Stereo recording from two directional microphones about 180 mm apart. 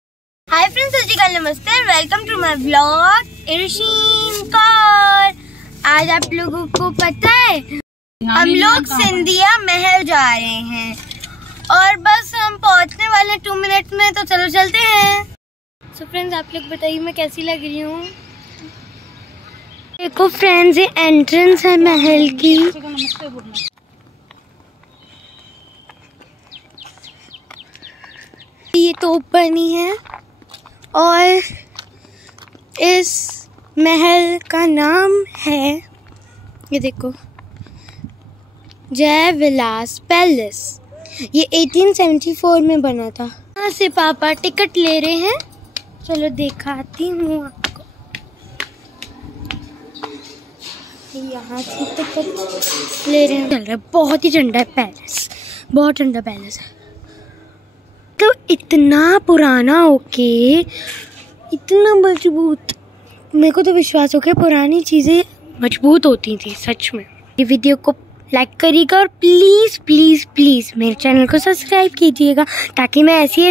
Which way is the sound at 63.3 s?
45° right (ahead or behind).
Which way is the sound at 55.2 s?
35° right (ahead or behind).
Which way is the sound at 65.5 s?
Centre (ahead or behind).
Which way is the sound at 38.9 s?
5° right (ahead or behind).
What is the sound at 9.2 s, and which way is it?
Speech, 5° right (ahead or behind).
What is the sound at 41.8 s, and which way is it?
Speech, 10° left (ahead or behind).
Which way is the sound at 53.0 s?
Centre (ahead or behind).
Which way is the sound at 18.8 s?
60° right (ahead or behind).